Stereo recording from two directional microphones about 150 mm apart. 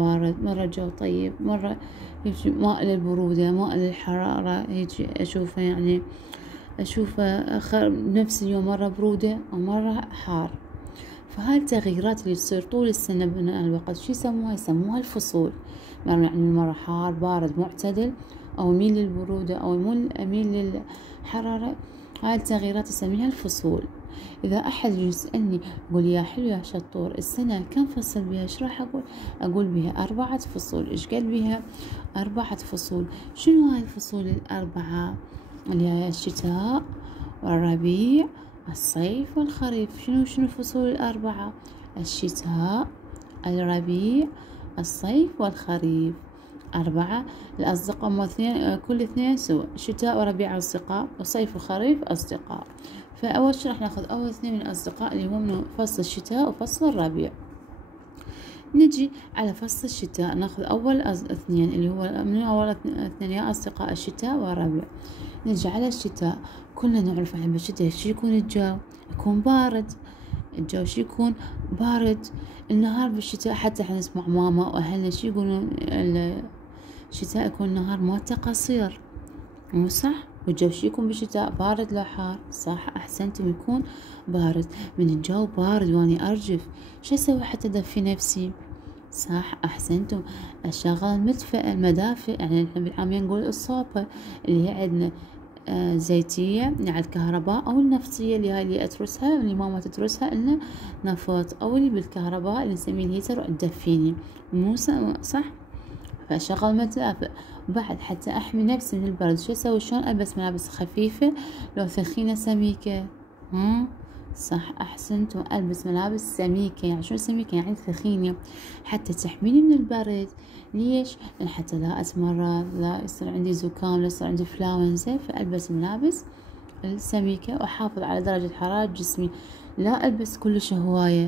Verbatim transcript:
بارد، مرة جو طيب، مرة ماء للبرودة، ماء للحرارة. هيك أشوفه يعني أشوفه نفس اليوم مرة برودة ومرة حار. فهاي التغييرات اللي تصير طول السنة بناء الوقت شو يسموها؟ يسموها الفصول. يعني مرة حار بارد معتدل، أو يميل للبرودة أو يميل للحرارة. هاي التغييرات يسميها الفصول. إذا أحد يسألني يقول يا حلو يا شطور السنة كم فصل بها؟ إيش راح أقول؟ أقول بها أربعة فصول. إيش قال بها؟ أربعة فصول. شنو هاي الفصول الأربعة؟ اللي هي الشتاء والربيع الصيف والخريف. شنو شنو الفصول الأربعة؟ الشتاء الربيع الصيف والخريف. أربعة. الأصدقاء مو اثنين، كل اثنين سوا، شتاء وربيع أصدقاء وصيف وخريف أصدقاء. فأول شي راح ناخذ أول اثنين من الأصدقاء اللي هو من فصل الشتاء وفصل الربيع. نجي على فصل الشتاء ناخذ أول اثنين اللي هو من أول اثنين يا أصدقاء الشتاء والربيع. نجي على الشتاء، كلنا نعرف عن الشتاء شو يكون الجو؟ يكون بارد. الجو شو يكون؟ بارد. النهار بالشتاء حتى احنا نسمع ماما وأهلنا شو يقولون؟ الشتاء يكون النهار مالته قصير، مو صح؟ والجو شو يكون بالشتاء؟ بارد لا حار؟ صح، أحسنتم، يكون بارد. من الجو بارد واني أرجف، شو أسوي حتى أدفي نفسي؟ صح، أحسنتم، أشغل المدفئة المدافئ. يعني احنا بالعامية نقول الصوبة اللي هي عندنا آه زيتية يعني الكهرباء، أو النفطية اللي هاي اللي أترسها اللي ماما تترسها إلنا نفط، أو اللي بالكهرباء اللي نسميه الهيتر وتدفيني، مو صح؟ فأشغل مدافئ. وبعد حتى أحمي نفسي من البرد شو أسوي؟ شلون ألبس ملابس خفيفة لو ثخينة سميكة؟ هم؟ صح، أحسنتم، ألبس ملابس سميكة. يعني شو سميكة؟ يعني ثخينة حتى تحميني من البرد. ليش؟ حتى لا أتمرض، لا يصير عندي زكام، لا يصير عندي فلاونزا. فألبس ملابس السميكة وأحافظ على درجة حرارة جسمي. لا ألبس كلش هواية.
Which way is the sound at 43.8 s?
45° right (ahead or behind).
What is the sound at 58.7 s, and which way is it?
A woman's voice, 55° right (ahead or behind).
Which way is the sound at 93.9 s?
40° right (ahead or behind).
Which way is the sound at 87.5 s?
40° right (ahead or behind).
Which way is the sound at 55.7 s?
40° right (ahead or behind).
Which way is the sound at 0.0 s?
50° right (ahead or behind).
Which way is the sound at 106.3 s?
40° right (ahead or behind).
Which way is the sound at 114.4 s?
40° right (ahead or behind).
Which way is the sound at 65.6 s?
30° right (ahead or behind).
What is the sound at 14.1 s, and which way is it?
A woman's voice, 30° right (ahead or behind).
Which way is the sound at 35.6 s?
35° right (ahead or behind).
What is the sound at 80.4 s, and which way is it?
Speech, 45° right (ahead or behind).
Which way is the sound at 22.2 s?
35° right (ahead or behind).